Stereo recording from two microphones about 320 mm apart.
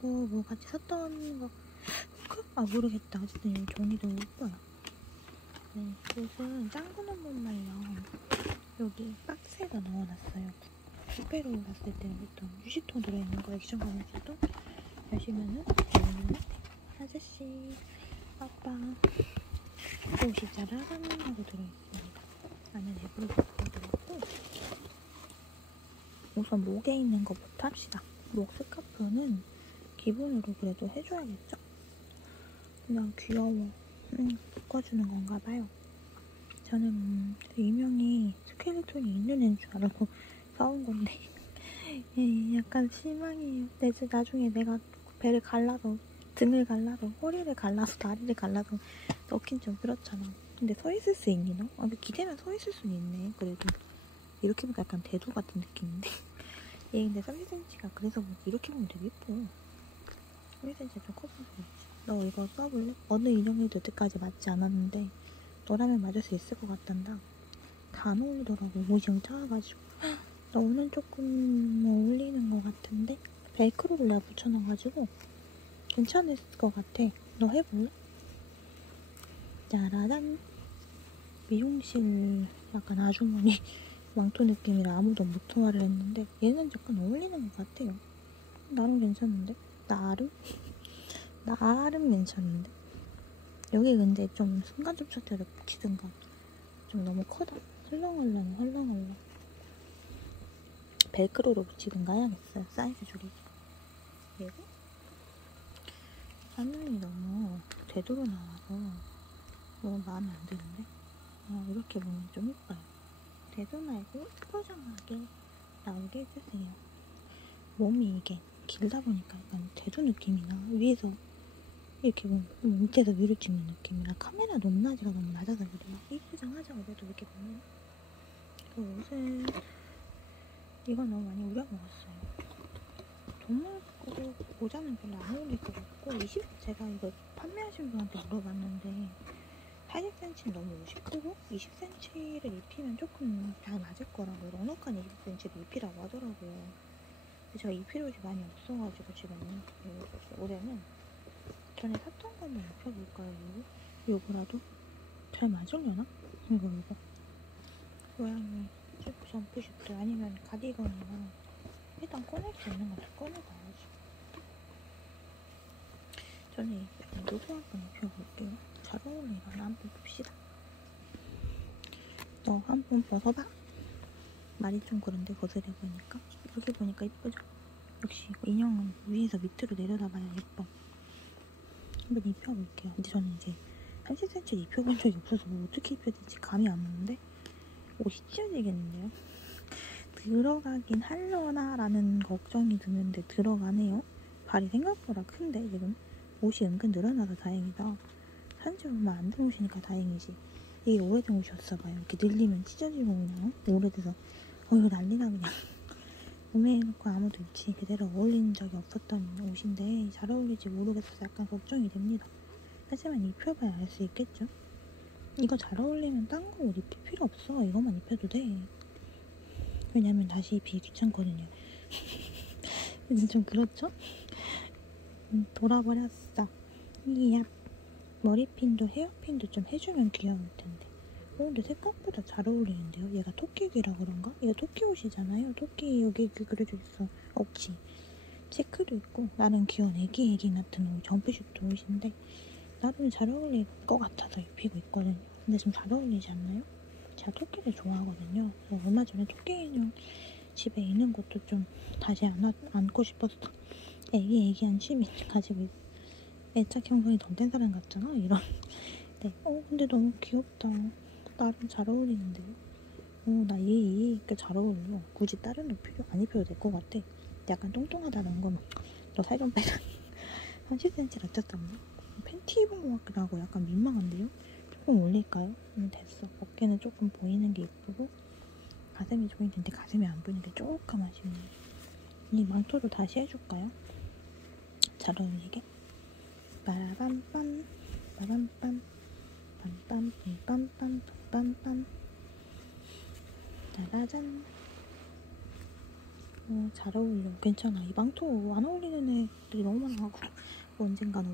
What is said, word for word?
뭐 같이 샀던 거 아 모르겠다. 어쨌든 여기 종이도 예뻐요. 네, 옷은 짱구 논문말랑 여기 박스에다 넣어놨어요. 택배로 갔을 때는 보통 유식통 들어있는 거 액션 가방지도 여시면은 여기는 아저씨, 아빠 옷이 짜라란 하고 들어있습니다. 안에 내부로 들어있고 우선 목에 있는 것부터 합시다. 목 스카프는 기본으로 그래도 해줘야겠죠? 그냥 귀여워. 음, 묶어주는 건가 봐요. 저는 음, 이명이 스켈레톤이 있는 애인 줄 알고 사온 건데 예, 약간 실망이에요. 내, 나중에 내가 배를 갈라서 등을 갈라서 허리를 갈라서 다리를 갈라서 넣긴 좀 그렇잖아. 근데 서 있을 수 있니 너? 아, 근데 기대면 서 있을 수는 있네. 그래도 이렇게 보니까 약간 대도 같은 느낌인데 얘 근데 삼십 센티미터가 그래서 이렇게 보면 되게 예뻐. 삼십 센티미터가 좀 커 보이지. 너 이거 써볼래? 어느 인형에도 여태까지 맞지 않았는데 너라면 맞을 수 있을 것 같단다. 다 안 어울리더라고. 옷이 영 작아가지고. 너는 조금 어울리는 것 같은데 벨크로를 내가 붙여놔가지고 괜찮을 것 같아. 너 해볼래? 짜라란. 미용실 약간 아주머니 망토 느낌이라 아무도 못 통화를 했는데 얘는 약간 어울리는 것 같아요. 나름 괜찮은데? 나름? 나름 괜찮은데? 여기 근데 좀 순간접착제를 붙이든가. 좀 너무 커다. 헐렁헐렁 헐렁헐렁. 벨크로로 붙이든가 해야겠어요. 사이즈 줄이기. 그리고 화면이 너무 되도록 나와서 너무 마음에 안 드는데? 어, 이렇게 보면 좀 예뻐요. 되도 말고 포장하게 나오게 해주세요. 몸이 이게 길다 보니까 약간 대두 느낌이나 위에서 이렇게 보면 밑에서 위로 찍는 느낌이라 카메라 높낮이가 너무 낮아서 그래요. 이쁘장하죠. 그래도 이렇게 보면 그 옷은 이거 너무 많이 우려먹었어요. 정말 그거 모자는 별로 안 어울릴 것 같고 이십 제가 이거 판매하신 분한테 물어봤는데 팔십 센티미터는 너무 옷이 크고 이십 센티미터를 입히면 조금 잘 맞을 거라고요. 넉넉한 이십 센티미터를 입히라고 하더라고요. 근데 제가 입힐 옷이 많이 없어가지고 지금 올해는 전에 샀던 것만 입혀볼까요? 요거라도 잘 맞으려나? 이거 이거 모양이 점프슈트 아니면 가디건이나 일단 꺼낼 수 있는 것도 꺼내봐야지. 저는 약간 누수 한번 입혀볼게요. 잘 어울리려나 한번 봅시다. 너 한번 벗어봐. 말이 좀 그런데 거슬려 보니까. 이렇게 보니까 예쁘죠? 역시 인형은 위에서 밑으로 내려다봐야 예뻐. 한번 입혀볼게요. 근데 저는 이제 삼십 센티미터 입혀본 적이 없어서 뭐 어떻게 입혀야 될지 감이 안 오는데 옷이 찢어지겠는데요? 들어가긴 하려나 라는 걱정이 드는데 들어가네요. 발이 생각보다 큰데 지금 옷이 은근 늘어나서 다행이다. 산지 얼마 안 된 옷이니까 다행이지. 이게 오래된 옷이었어봐요. 이렇게 늘리면 찢어지고 그냥 오래돼서 어 이거 난리나 그냥. 구매해놓고 아무도 입지 그대로 어울리는 적이 없었던 옷인데 잘 어울릴지 모르겠어서 약간 걱정이 됩니다. 하지만 입혀봐야 알 수 있겠죠? 이거 잘 어울리면 딴 거 옷 입힐 필요 없어. 이거만 입혀도 돼. 왜냐면 다시 입히기 귀찮거든요. 좀 그렇죠? 음, 돌아버렸어. 이야. 머리핀도 헤어핀도 좀 해주면 귀여울 텐데. 어, 근데 생각보다 잘 어울리는데요? 얘가 토끼귀라 그런가? 얘가 토끼 옷이잖아요. 토끼 여기 귀 그려져 있어. 억지. 체크도 있고 나는 귀여운 애기 애기 같은 옷, 점프슈트 옷인데 나도 잘 어울릴 것 같아서 입히고 있거든요. 근데 좀 잘 어울리지 않나요? 제가 토끼를 좋아하거든요. 그래서 얼마 전에 토끼 인형 집에 있는 것도 좀 다시 안, 안고 싶었어. 애기 애기한 취미 가지고 있어. 애착 형성이 덜 된 사람 같잖아. 이런. 네. 어 근데 너무 귀엽다. 나름 잘 어울리는데요. 어 나 얘 꽤 잘 어울려. 굳이 다른 옷 필요 안 입혀도 될 것 같아. 약간 뚱뚱하다는 건 너 살 좀 빼라. 삼십 센티미터 낮췄었나? 팬티 입은 것 같기도 하고 약간 민망한데요? 조금 올릴까요? 음, 됐어. 어깨는 조금 보이는 게 예쁘고 가슴이 보이는데 가슴이 안 보이는 게 조금 아쉽네요. 이 망토도 다시 해줄까요? 잘 어울리게. 빠라밤빰 빠밤빰 빰빰 빰빰 빰빰 짜라잔. 어, 잘 어울려. 괜찮아. 이 망토 안 어울리는 애들이 너무 많아가지고 언젠가는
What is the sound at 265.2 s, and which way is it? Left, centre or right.
Speech, centre.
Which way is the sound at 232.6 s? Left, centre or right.
Centre.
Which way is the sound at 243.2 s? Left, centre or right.
Left.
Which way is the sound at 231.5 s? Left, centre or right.
Centre.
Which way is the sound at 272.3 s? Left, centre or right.
Centre.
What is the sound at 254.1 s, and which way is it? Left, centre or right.
Speech, centre.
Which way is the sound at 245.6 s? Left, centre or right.
Left.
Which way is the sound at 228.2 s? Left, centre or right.
Left.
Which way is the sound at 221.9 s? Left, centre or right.
Centre.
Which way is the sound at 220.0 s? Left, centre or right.
Centre.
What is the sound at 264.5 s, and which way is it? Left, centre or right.
Speech, left.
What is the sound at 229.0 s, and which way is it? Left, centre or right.
Speech, centre.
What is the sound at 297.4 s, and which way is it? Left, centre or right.
Speech, centre.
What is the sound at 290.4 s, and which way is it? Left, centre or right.
Speech, left.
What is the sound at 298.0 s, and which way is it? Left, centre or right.
Speech, left.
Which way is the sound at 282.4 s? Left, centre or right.
Left.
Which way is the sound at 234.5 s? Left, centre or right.
Centre.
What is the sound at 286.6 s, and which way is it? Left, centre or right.
Speech, left.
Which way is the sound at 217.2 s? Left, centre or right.
Left.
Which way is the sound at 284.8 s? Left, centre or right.
Centre.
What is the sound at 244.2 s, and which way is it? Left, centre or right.
Speech, centre.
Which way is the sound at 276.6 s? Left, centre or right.
Left.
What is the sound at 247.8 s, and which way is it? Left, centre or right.
Speech, left.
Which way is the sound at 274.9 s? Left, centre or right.
Left.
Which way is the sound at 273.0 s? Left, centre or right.
Centre.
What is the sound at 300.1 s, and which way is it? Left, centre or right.
Speech, centre.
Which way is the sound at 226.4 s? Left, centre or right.
Centre.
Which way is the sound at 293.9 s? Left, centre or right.
Left.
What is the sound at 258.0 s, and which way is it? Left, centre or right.
Speech, left.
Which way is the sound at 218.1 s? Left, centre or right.
Centre.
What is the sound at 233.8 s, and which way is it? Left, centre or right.
Speech, left.